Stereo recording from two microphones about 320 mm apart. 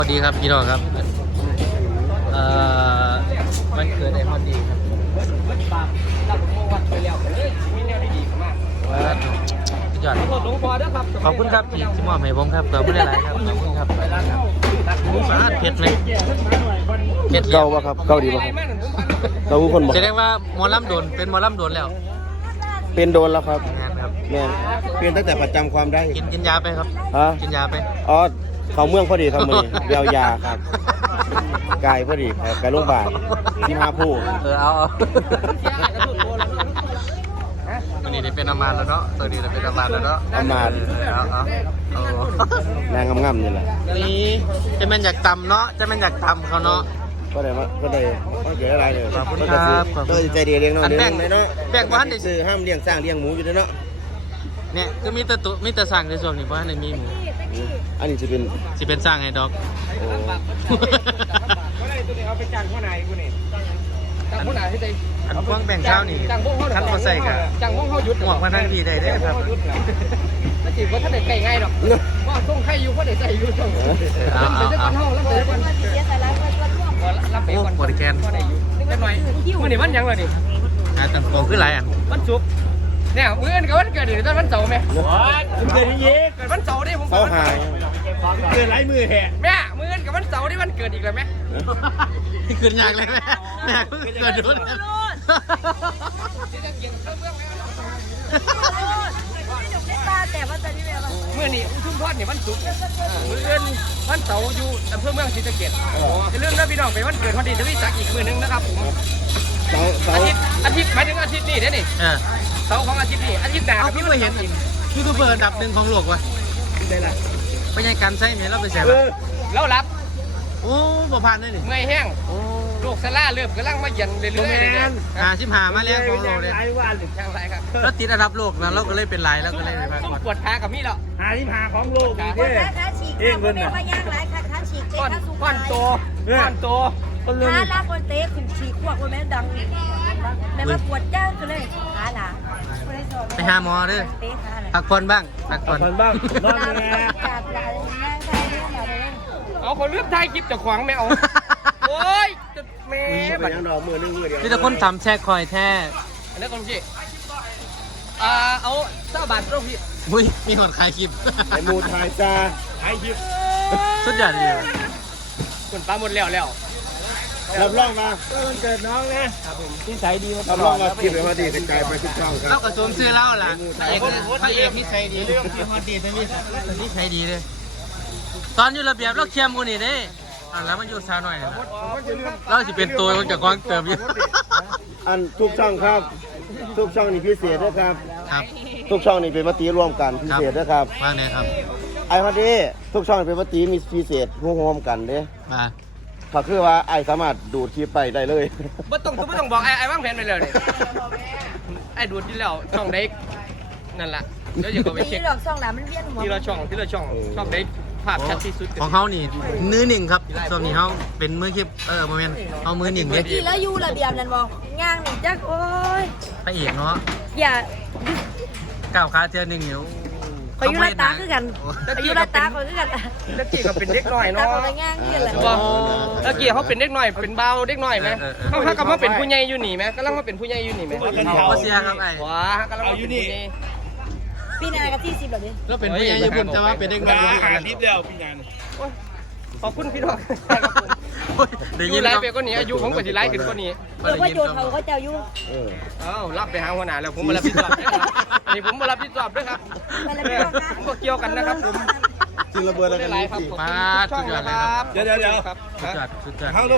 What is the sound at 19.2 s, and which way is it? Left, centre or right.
A man's voice, centre.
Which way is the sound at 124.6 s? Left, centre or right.
Left.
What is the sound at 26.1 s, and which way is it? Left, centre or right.
Speech, centre.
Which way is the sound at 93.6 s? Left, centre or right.
Centre.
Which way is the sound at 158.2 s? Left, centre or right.
Centre.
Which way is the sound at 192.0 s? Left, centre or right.
Centre.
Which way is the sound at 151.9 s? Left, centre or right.
Centre.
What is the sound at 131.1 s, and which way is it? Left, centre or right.
Speech, left.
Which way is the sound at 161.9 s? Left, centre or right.
Left.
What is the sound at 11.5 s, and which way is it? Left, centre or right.
Speech, centre.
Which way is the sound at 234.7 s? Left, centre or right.
Left.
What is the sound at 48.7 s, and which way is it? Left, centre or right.
A man's voice, left.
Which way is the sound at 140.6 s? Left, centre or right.
Centre.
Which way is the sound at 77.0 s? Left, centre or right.
Centre.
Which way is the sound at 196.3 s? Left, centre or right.
Centre.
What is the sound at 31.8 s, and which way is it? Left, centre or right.
Speech, left.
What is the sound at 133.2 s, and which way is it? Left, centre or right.
Speech, left.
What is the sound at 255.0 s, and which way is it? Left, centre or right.
Speech, right.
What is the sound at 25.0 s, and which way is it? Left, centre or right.
Speech, left.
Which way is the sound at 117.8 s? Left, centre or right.
Centre.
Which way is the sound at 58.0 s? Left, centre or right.
Left.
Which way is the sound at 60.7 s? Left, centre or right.
Centre.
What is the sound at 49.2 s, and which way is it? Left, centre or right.
Speech, centre.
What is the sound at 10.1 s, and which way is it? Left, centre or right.
Speech, centre.